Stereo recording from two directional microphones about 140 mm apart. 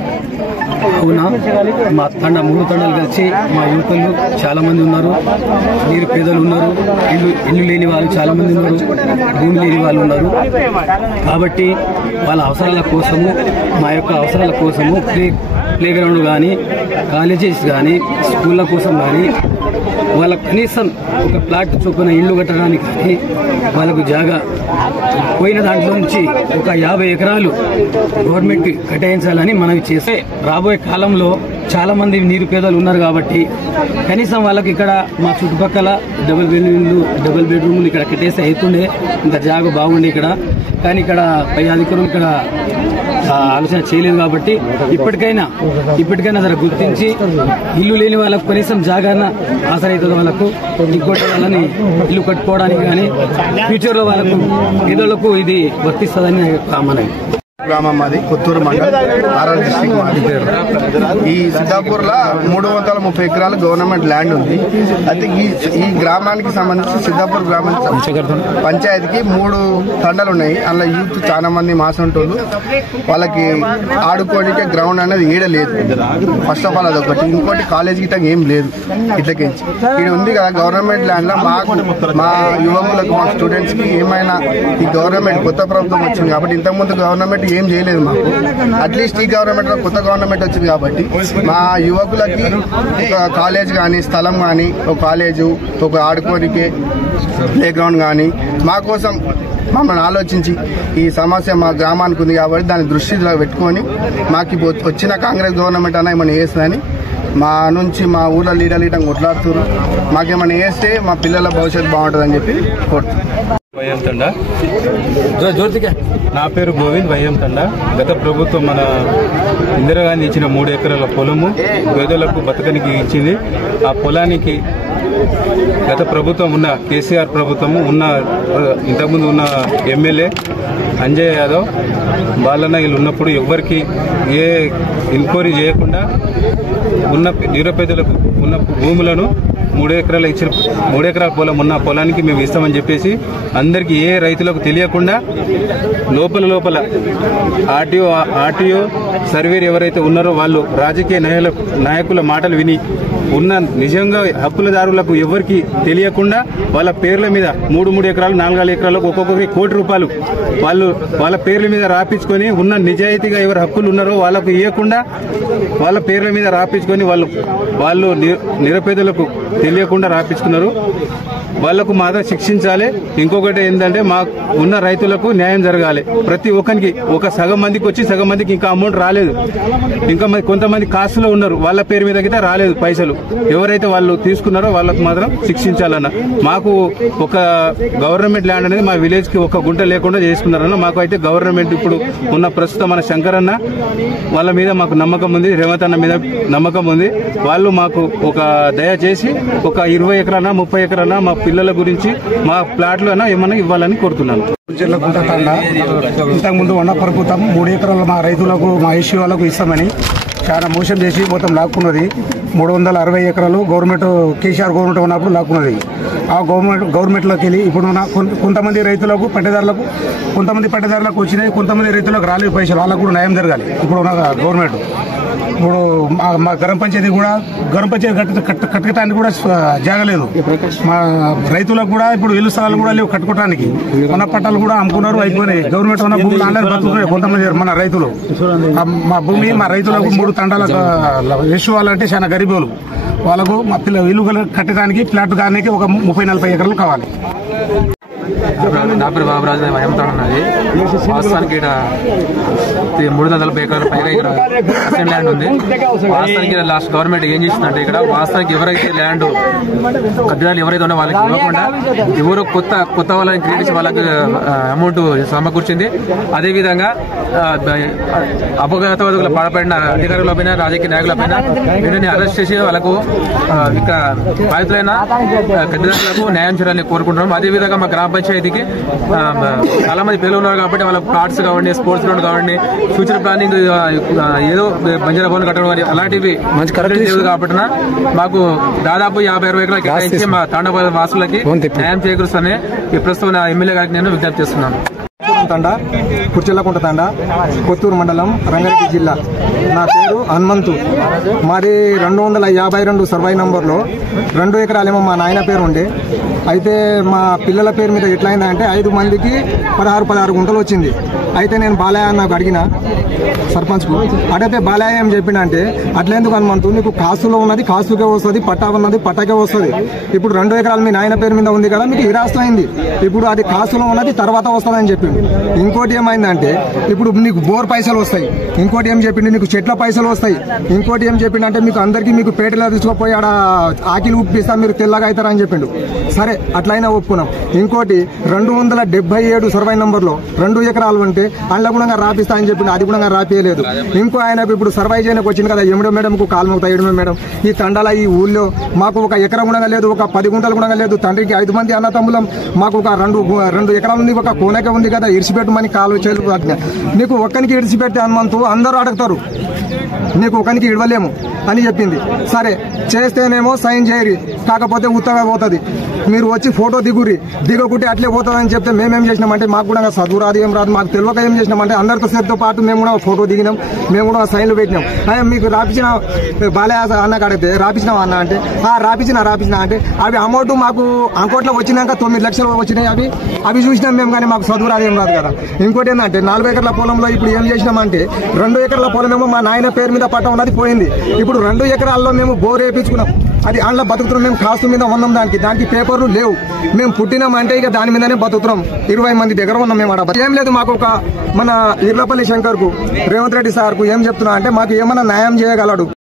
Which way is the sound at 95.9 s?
15° left (ahead or behind).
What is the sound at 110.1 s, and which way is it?
A man's voice, 20° left (ahead or behind).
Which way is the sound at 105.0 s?
15° left (ahead or behind).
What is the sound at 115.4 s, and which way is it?
A man's voice, 30° left (ahead or behind).